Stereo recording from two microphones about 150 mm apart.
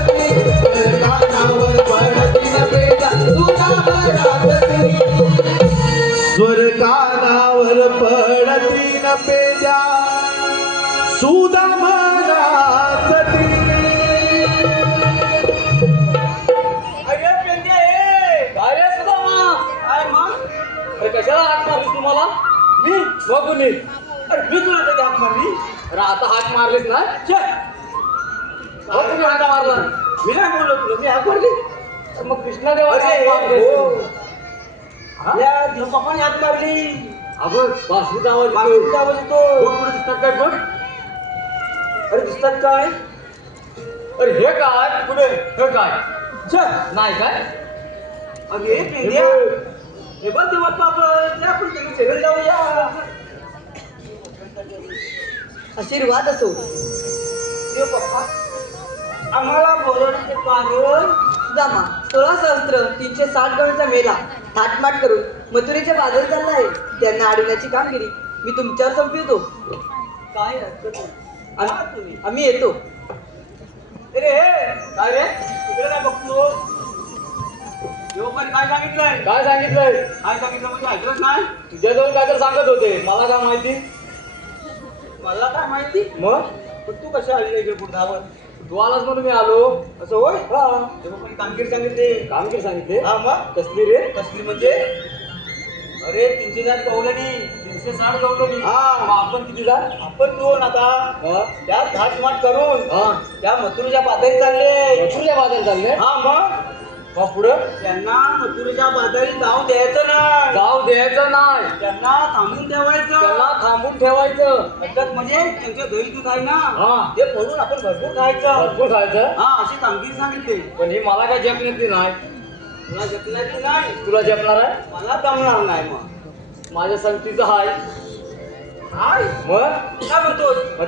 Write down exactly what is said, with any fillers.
स्वर कानावर पडतीन पेजा सुदामाला चटी अरे पेंद्या ए अरे सुदामा काय मग अरे कशाला हात मारलीस तुम्हाला मी बघून अरे मी तुला कधी हात मारली अरे आता हात मारलीस ना चल हो तुम्ही हात मारला मी नाही बोललो तुला मी हात मारली मग कृष्णादेवा या पप्पाने हात मारली अगं बासुरीचा आवाज बासुरीचा आवाज येतो पुढे दिसतात काय बघ अरे दिसतात काय अरे हे काय पुढे हे काय चल नाही काय अगे पेंद्या हे बघ ते बाप्पा आपण आपण तिकडे चेहरे जाऊया आशीर्वाद असो ते पप्पा आम्हाला बोलवण्याचे कारण जामा सोळा सहस्त्र तीनशे साठ गणांचा मेला थाटमाट करून मथुरेच्या बाजारात चालला आहे त्यांना अडवण्याची कामगिरी मी तुमच्यावर संपवतो काय आम्ही येतो अरे काय रे तिकडे काय बघतो काय सांगितलंय काय सांगितलंय काय सांगितलं म्हणजे ऐकलंच नाही तुझ्याजवळ काय तर सांगत होते मला काय माहिती मला काय माहिती मग तू कशा आली इकडे पुढे धावत तू आलाच म्हणून मी आलो असं होय हा तेव्हा कामगिरी सांगितले कामगिरी सांगितले हा मग कसली रे कसली म्हणजे अरे तीनशे साठ कौलनी तीनशे साठ कौलनी हा आपण किती जण आपण दोन आता त्या घाटमाट करून त्या मथुरेच्या बाजारी चालले मथुरेच्या बाजारी चालले हा मग पुढं त्यांना मथुरेच्या बाजारी जाऊ द्यायचं नाही जाऊ द्यायचं नाही त्यांना थांबून ठेवायचं त्यांना थांबून ठेवायचं म्हणजे त्यांचे दही दूध आहे ना ते फोडून आपण भरपूर खायचं भरपूर खायचं हा अशी कामगिरी सांगितली पण हे मला काय जपण्याची नाही तुला जपण्याची नाही तुला जपणार आहे मला जमणार नाही मग माझ्या संगतीचं हाय हाय मग काय म्हणतोस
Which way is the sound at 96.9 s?
30° left (ahead or behind).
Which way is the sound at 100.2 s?
30° left (ahead or behind).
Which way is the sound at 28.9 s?
30° left (ahead or behind).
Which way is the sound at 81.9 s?
30° left (ahead or behind).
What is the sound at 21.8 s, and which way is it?
Music, 30° left (ahead or behind).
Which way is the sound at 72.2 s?
25° left (ahead or behind).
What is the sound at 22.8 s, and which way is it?
A man's voice, 30° left (ahead or behind).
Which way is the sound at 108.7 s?
30° left (ahead or behind).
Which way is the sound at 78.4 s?
30° left (ahead or behind).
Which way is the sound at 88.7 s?
30° left (ahead or behind).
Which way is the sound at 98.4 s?
30° left (ahead or behind).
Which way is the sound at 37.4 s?
15° left (ahead or behind).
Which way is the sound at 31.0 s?
30° left (ahead or behind).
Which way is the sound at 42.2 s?
30° left (ahead or behind).